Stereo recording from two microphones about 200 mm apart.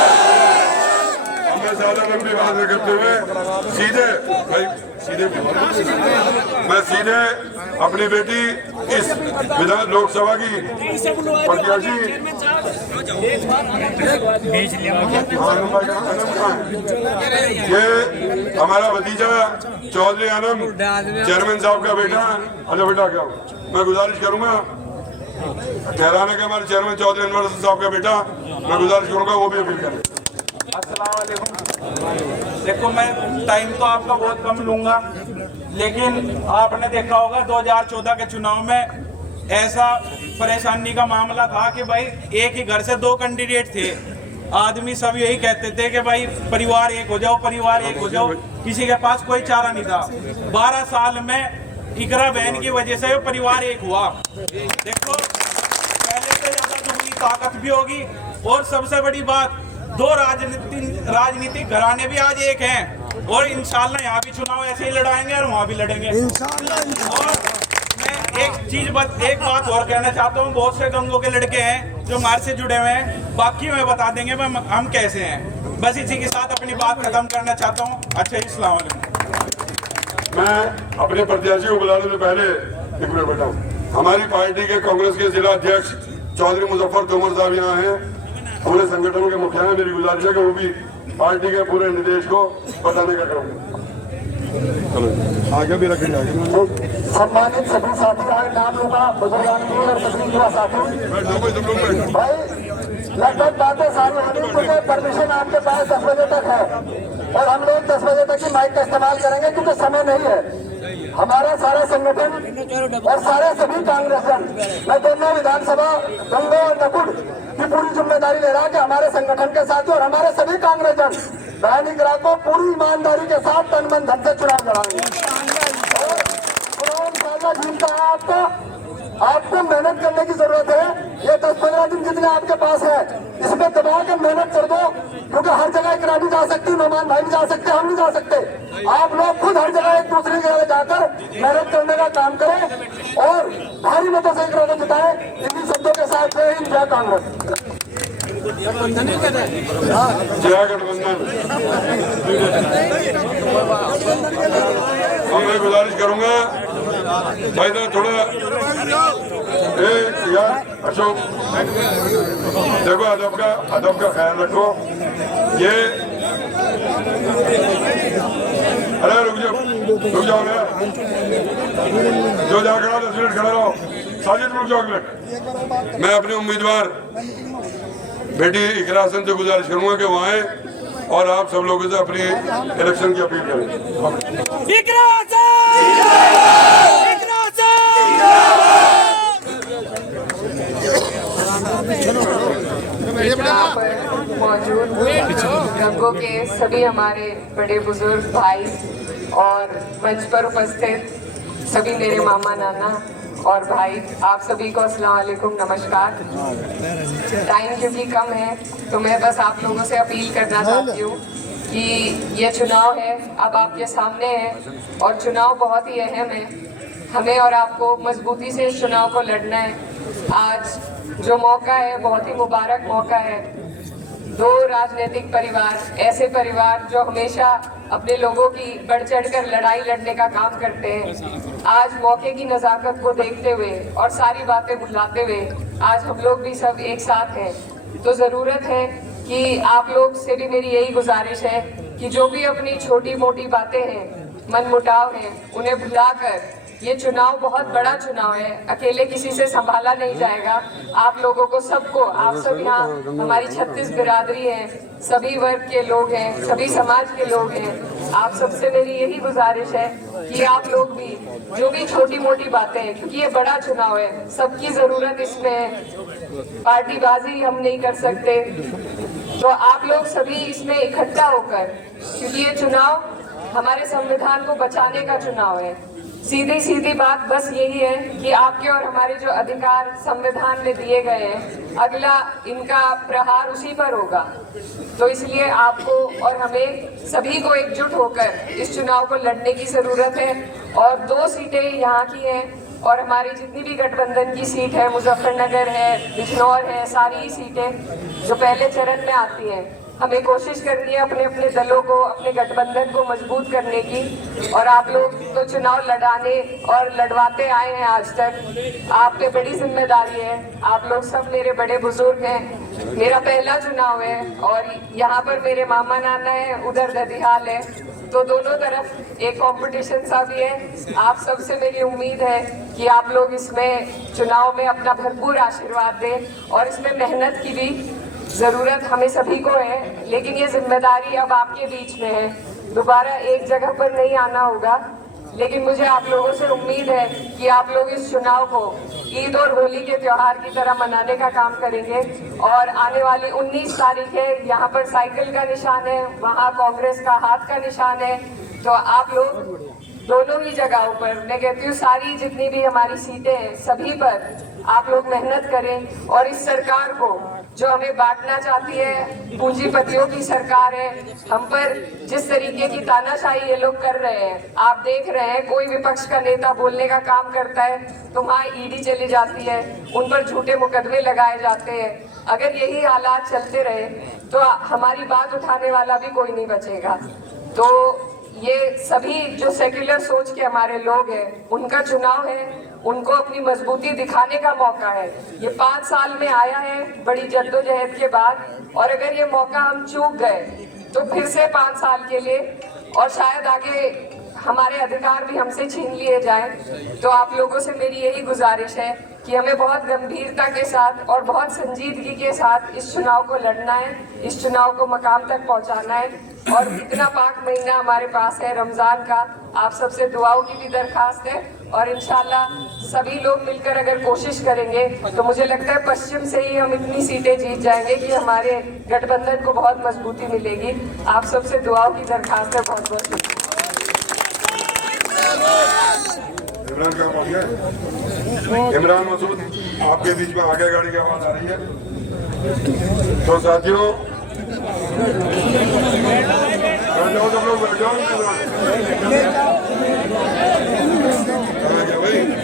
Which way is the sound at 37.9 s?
5° left (ahead or behind).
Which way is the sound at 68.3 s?
5° right (ahead or behind).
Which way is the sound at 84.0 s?
10° right (ahead or behind).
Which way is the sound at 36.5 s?
20° left (ahead or behind).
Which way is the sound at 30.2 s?
40° right (ahead or behind).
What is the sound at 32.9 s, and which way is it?
A man's voice, centre (ahead or behind).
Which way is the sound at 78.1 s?
25° right (ahead or behind).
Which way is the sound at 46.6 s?
Centre (ahead or behind).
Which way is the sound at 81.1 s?
10° right (ahead or behind).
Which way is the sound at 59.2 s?
Centre (ahead or behind).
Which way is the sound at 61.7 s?
Centre (ahead or behind).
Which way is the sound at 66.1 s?
20° left (ahead or behind).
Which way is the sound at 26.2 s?
5° right (ahead or behind).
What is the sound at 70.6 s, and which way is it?
A man's voice, 5° right (ahead or behind).